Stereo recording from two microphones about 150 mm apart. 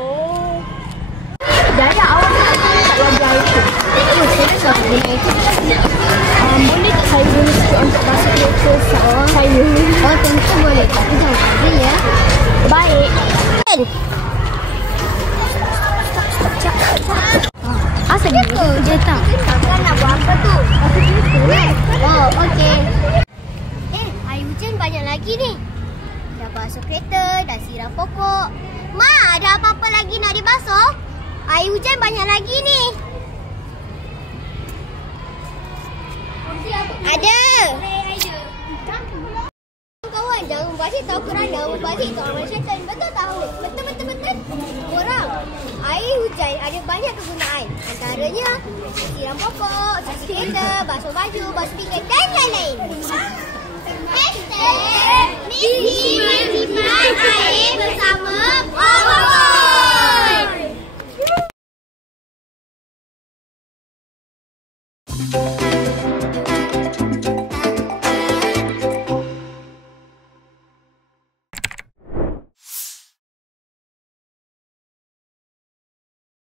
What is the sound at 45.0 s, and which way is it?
Speech, 20° left (ahead or behind).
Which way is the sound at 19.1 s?
10° left (ahead or behind).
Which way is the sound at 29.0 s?
25° left (ahead or behind).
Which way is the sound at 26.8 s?
20° left (ahead or behind).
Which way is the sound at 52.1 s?
25° left (ahead or behind).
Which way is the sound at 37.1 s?
50° left (ahead or behind).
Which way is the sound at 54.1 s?
25° left (ahead or behind).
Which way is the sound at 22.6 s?
10° left (ahead or behind).